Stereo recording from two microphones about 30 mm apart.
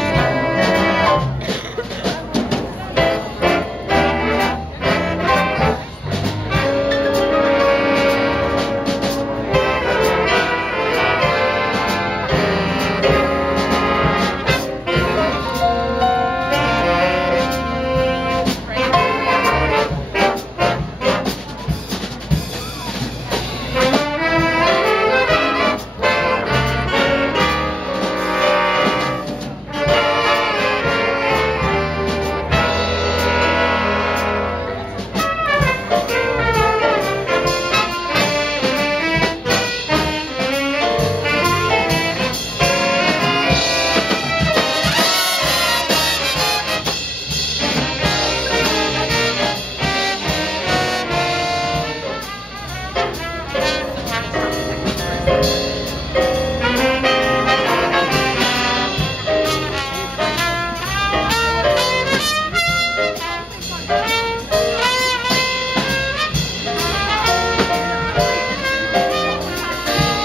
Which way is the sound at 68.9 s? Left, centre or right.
Centre.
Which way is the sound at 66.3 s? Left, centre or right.
Left.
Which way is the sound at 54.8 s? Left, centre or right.
Centre.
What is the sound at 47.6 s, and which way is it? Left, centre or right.
Music, centre.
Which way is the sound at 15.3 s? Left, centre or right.
Centre.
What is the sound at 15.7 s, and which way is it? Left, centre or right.
Music, centre.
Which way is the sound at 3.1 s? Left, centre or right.
Centre.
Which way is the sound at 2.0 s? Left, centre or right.
Left.